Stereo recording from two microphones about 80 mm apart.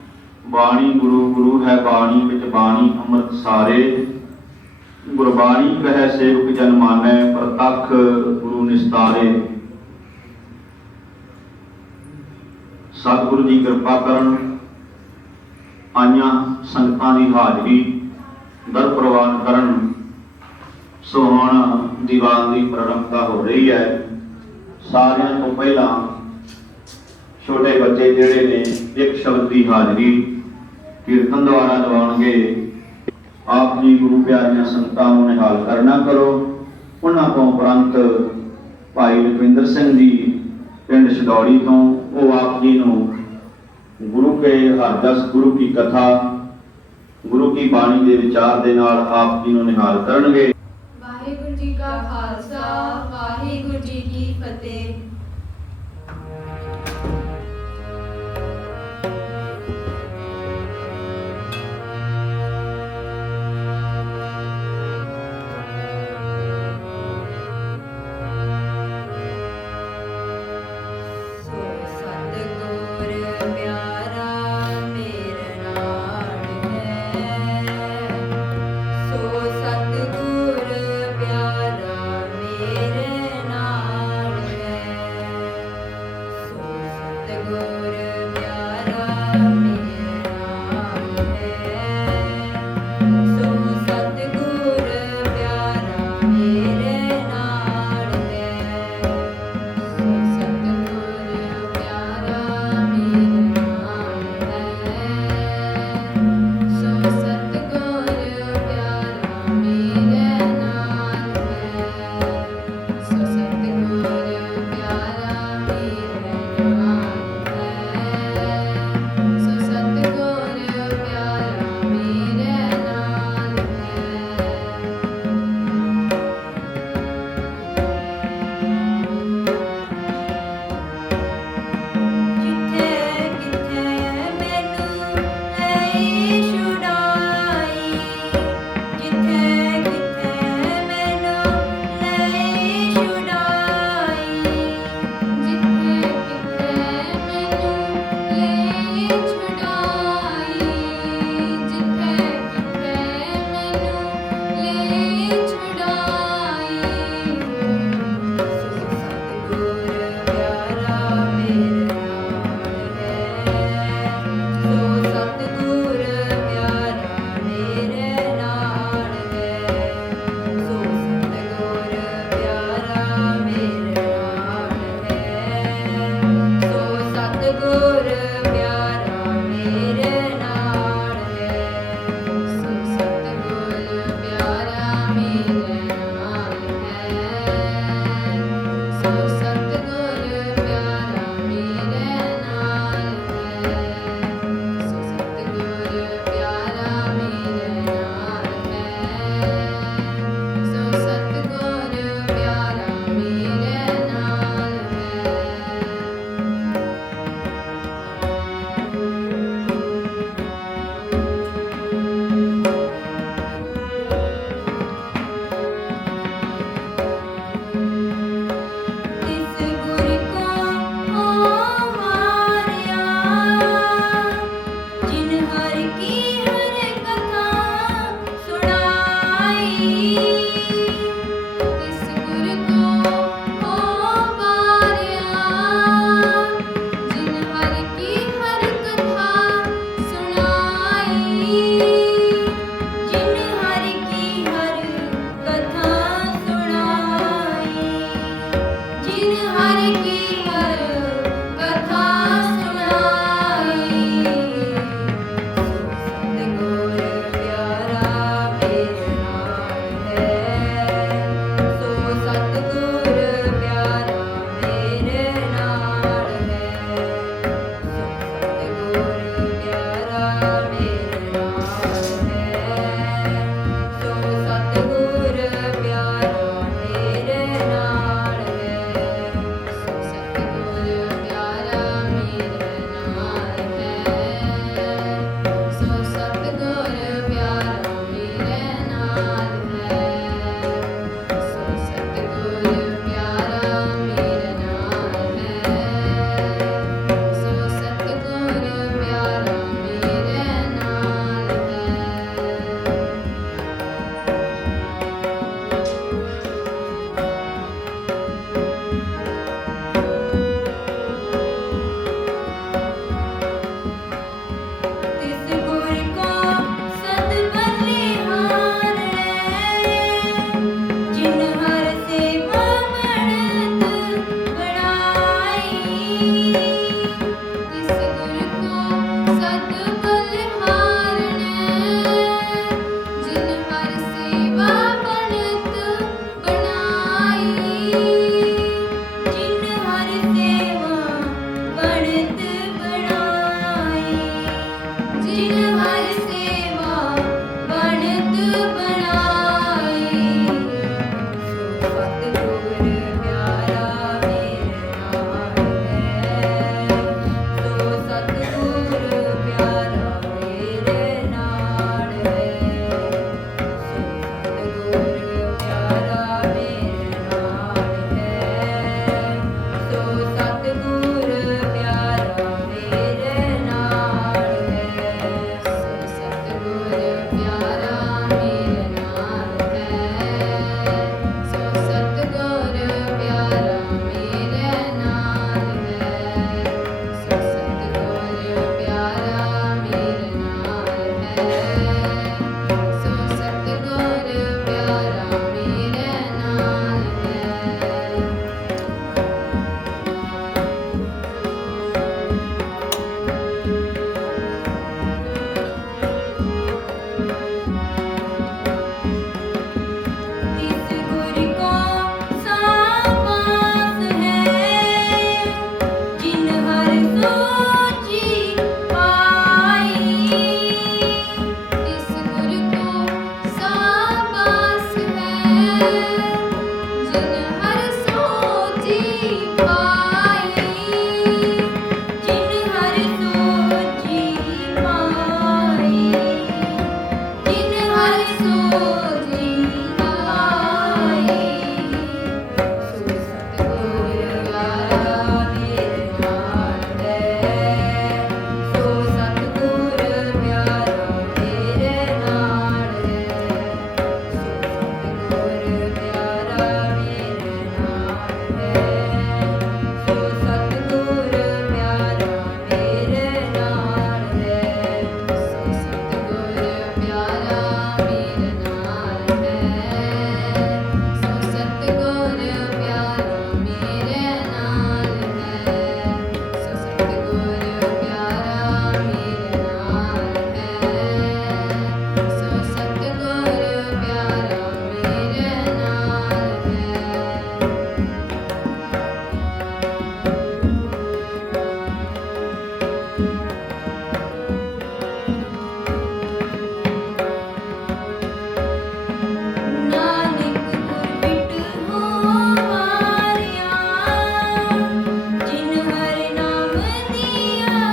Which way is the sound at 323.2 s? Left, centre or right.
Centre.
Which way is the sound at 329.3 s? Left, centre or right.
Centre.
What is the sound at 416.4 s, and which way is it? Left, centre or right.
Music, centre.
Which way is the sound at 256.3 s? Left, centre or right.
Centre.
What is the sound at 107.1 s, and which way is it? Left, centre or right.
Music, centre.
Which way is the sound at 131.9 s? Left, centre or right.
Centre.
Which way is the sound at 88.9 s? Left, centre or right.
Centre.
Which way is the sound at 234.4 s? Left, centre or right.
Centre.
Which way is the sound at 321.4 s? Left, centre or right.
Centre.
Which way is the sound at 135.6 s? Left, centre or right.
Centre.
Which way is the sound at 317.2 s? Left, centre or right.
Centre.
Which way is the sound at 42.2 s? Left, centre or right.
Left.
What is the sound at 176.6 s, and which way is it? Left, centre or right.
Music, centre.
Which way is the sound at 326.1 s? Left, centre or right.
Centre.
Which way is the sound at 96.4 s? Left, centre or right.
Centre.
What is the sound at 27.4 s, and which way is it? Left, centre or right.
A man's voice, left.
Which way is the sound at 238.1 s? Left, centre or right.
Centre.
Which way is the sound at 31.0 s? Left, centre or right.
Centre.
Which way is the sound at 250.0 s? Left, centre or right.
Centre.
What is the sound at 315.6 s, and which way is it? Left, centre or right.
Music, centre.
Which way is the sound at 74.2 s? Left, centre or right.
Centre.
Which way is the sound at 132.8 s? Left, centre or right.
Centre.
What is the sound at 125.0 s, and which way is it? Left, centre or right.
Music, centre.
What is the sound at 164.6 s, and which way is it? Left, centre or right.
Music, centre.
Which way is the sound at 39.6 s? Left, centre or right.
Right.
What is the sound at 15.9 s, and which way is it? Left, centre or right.
A man's voice, centre.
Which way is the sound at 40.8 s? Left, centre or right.
Centre.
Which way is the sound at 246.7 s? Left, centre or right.
Centre.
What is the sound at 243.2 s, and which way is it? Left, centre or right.
Music, centre.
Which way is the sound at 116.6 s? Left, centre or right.
Centre.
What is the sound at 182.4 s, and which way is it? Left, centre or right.
Music, centre.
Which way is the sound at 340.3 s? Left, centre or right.
Centre.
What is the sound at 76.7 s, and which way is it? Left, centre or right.
Music, centre.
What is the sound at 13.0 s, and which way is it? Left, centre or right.
A man's voice, centre.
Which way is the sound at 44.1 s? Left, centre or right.
Left.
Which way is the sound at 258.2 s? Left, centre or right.
Centre.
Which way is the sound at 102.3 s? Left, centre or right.
Centre.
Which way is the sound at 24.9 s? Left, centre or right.
Left.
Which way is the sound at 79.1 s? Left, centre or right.
Centre.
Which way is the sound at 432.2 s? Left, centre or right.
Centre.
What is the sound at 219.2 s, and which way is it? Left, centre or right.
Music, centre.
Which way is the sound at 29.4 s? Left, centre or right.
Centre.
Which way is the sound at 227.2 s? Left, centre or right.
Centre.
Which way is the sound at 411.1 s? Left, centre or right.
Centre.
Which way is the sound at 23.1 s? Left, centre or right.
Left.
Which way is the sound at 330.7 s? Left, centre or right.
Centre.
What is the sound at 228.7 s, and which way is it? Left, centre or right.
Music, centre.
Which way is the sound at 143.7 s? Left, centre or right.
Centre.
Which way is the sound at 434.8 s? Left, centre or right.
Centre.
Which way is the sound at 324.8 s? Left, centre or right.
Centre.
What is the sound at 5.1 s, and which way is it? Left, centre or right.
A man's voice, centre.